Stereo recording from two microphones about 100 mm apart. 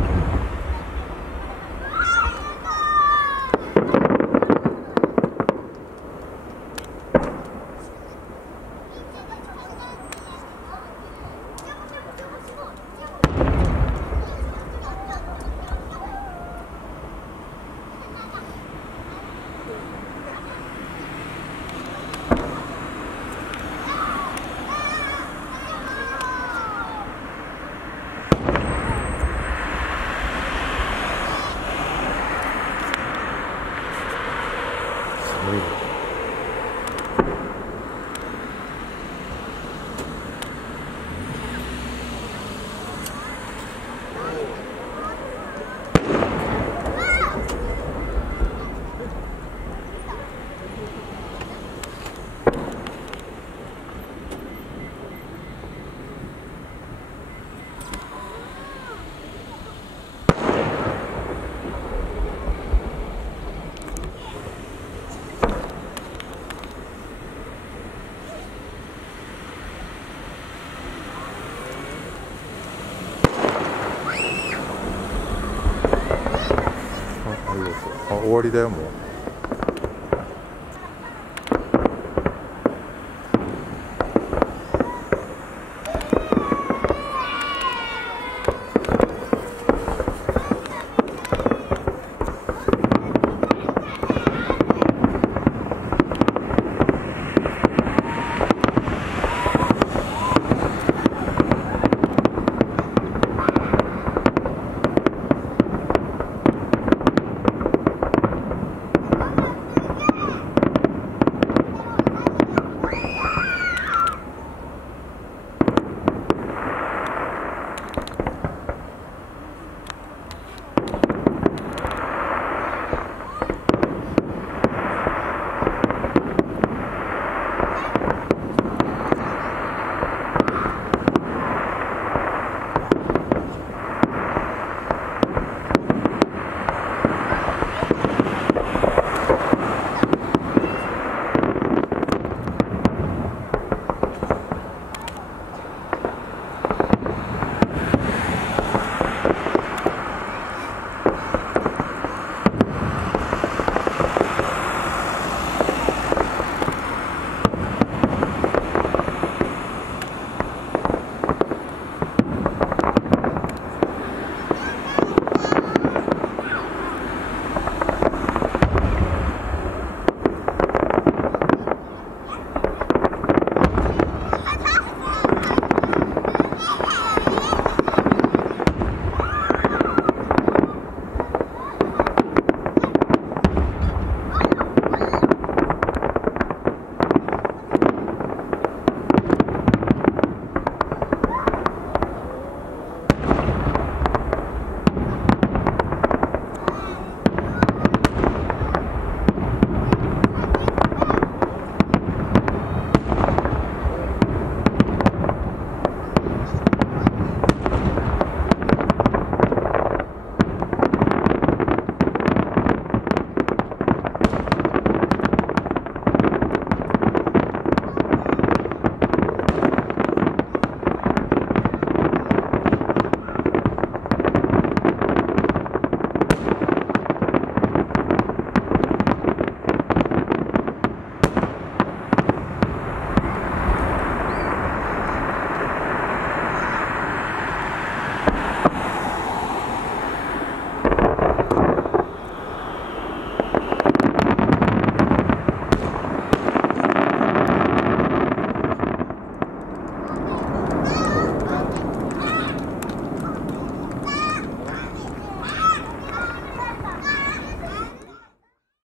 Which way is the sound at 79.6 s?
5° left (ahead or behind).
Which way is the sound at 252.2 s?
35° right (ahead or behind).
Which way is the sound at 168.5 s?
5° left (ahead or behind).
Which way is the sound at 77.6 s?
30° right (ahead or behind).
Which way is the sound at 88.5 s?
5° left (ahead or behind).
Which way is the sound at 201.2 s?
5° left (ahead or behind).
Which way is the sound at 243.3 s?
10° left (ahead or behind).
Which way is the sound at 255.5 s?
30° right (ahead or behind).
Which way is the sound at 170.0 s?
10° left (ahead or behind).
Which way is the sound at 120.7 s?
10° left (ahead or behind).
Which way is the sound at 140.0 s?
10° left (ahead or behind).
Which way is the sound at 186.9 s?
10° left (ahead or behind).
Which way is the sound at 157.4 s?
15° left (ahead or behind).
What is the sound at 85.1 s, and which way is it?
Chop, 10° left (ahead or behind).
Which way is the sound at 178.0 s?
10° left (ahead or behind).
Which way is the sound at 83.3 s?
10° left (ahead or behind).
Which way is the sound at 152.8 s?
10° right (ahead or behind).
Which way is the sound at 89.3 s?
5° left (ahead or behind).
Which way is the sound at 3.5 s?
10° left (ahead or behind).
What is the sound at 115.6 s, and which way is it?
Fireworks, 5° left (ahead or behind).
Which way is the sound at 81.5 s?
10° left (ahead or behind).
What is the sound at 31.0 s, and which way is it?
Vehicle, 30° left (ahead or behind).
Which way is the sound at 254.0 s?
30° right (ahead or behind).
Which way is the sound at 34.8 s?
25° left (ahead or behind).